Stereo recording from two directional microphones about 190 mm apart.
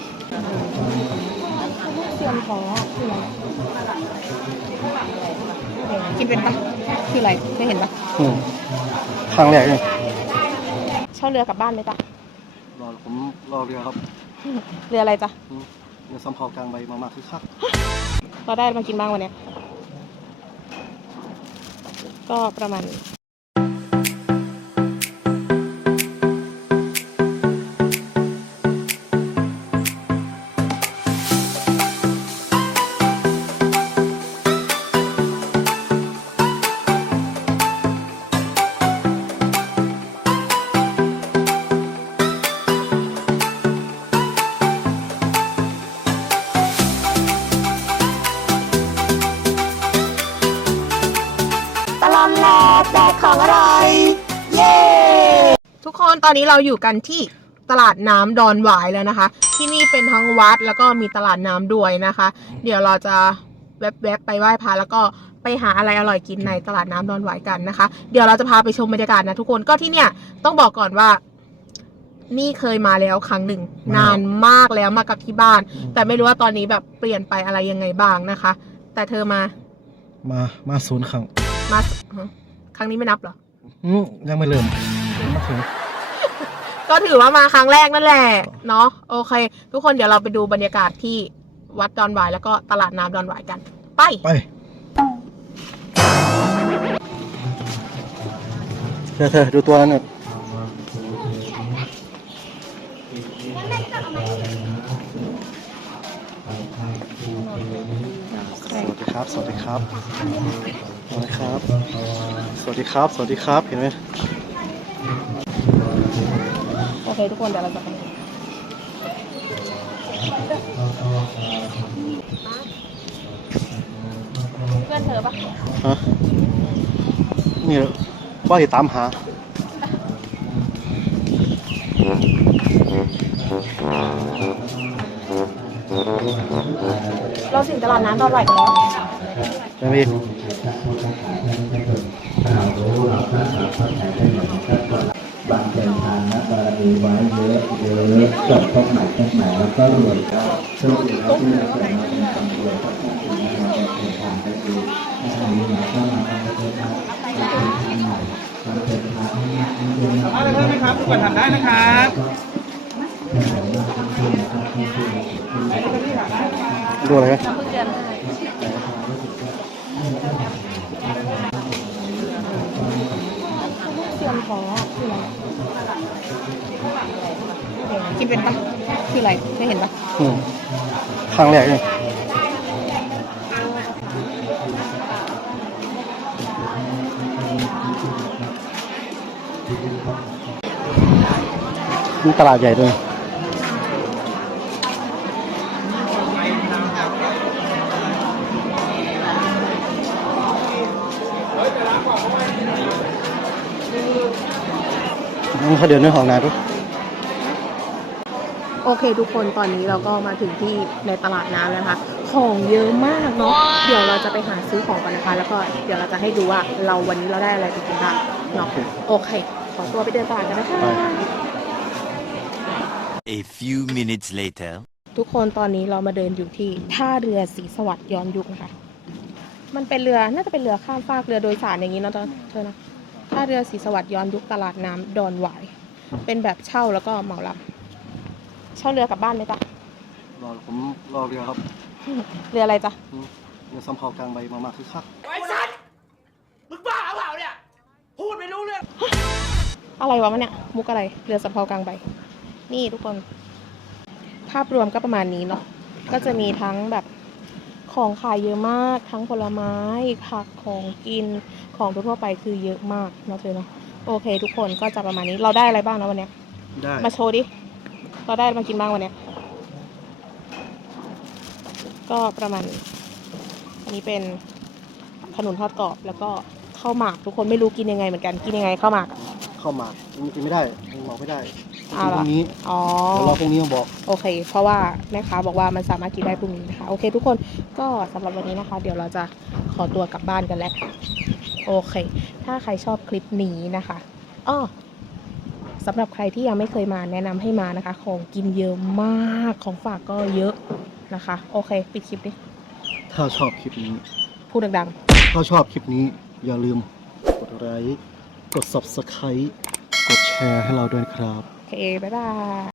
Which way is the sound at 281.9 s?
Centre (ahead or behind).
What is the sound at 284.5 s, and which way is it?
Speech, 10° left (ahead or behind).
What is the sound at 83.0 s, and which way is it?
Speech, 15° left (ahead or behind).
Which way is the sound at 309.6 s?
Centre (ahead or behind).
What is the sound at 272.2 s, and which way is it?
Speech, 10° left (ahead or behind).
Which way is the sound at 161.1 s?
45° right (ahead or behind).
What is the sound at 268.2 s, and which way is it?
Speech, centre (ahead or behind).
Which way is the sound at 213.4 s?
Centre (ahead or behind).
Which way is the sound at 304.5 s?
Centre (ahead or behind).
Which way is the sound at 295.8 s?
10° left (ahead or behind).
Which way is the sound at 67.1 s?
15° left (ahead or behind).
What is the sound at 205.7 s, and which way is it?
Speech, 5° left (ahead or behind).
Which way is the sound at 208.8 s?
15° left (ahead or behind).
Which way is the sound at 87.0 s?
10° left (ahead or behind).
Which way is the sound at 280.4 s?
25° left (ahead or behind).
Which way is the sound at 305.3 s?
25° left (ahead or behind).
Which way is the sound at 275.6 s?
5° left (ahead or behind).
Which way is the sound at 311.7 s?
Centre (ahead or behind).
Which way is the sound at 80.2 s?
10° right (ahead or behind).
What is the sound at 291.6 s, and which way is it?
Speech, 5° left (ahead or behind).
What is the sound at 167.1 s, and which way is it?
Speech, 10° right (ahead or behind).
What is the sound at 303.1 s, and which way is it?
Speech, 25° left (ahead or behind).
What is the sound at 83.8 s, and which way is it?
Speech, 10° right (ahead or behind).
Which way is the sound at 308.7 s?
30° left (ahead or behind).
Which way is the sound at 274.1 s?
Centre (ahead or behind).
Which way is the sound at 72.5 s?
15° left (ahead or behind).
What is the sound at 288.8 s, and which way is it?
Speech, 5° left (ahead or behind).